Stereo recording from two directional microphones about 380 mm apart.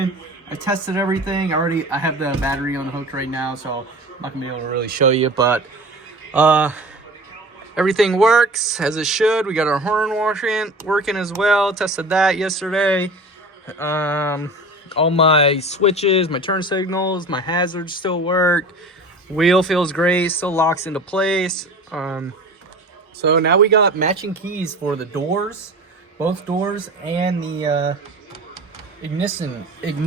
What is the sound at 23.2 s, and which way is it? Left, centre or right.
Speech, right.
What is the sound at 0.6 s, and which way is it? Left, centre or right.
Speech, centre.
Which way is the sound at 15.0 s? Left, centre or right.
Centre.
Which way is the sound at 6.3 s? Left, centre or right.
Centre.